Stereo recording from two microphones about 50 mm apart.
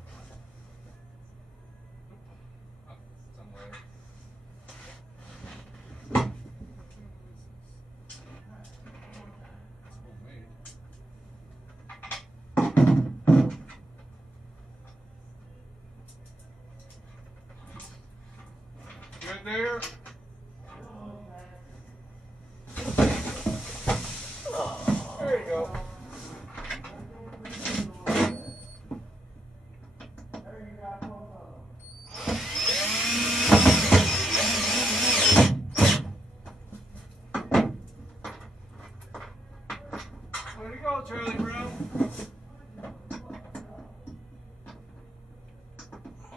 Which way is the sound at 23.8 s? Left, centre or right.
Centre.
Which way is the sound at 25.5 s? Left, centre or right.
Centre.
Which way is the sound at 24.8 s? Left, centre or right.
Left.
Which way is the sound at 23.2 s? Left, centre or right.
Centre.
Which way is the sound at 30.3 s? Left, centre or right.
Centre.